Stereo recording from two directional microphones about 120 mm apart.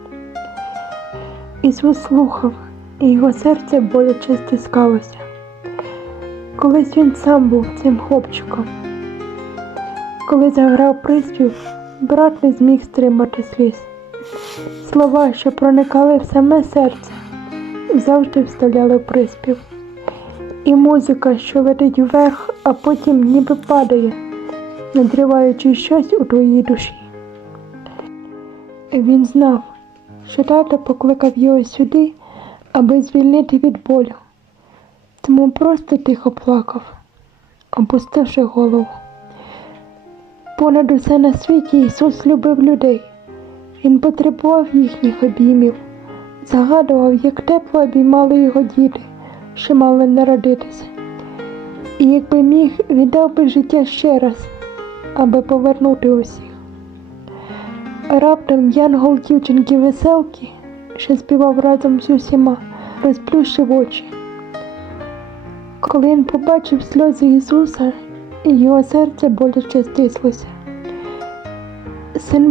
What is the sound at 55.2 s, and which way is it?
A woman's voice, 40° right (ahead or behind).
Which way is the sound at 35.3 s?
35° right (ahead or behind).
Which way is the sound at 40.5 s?
40° right (ahead or behind).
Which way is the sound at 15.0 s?
Centre (ahead or behind).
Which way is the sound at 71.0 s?
35° right (ahead or behind).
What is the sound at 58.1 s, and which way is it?
A woman's voice, 40° right (ahead or behind).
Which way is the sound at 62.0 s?
25° right (ahead or behind).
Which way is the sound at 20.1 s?
20° right (ahead or behind).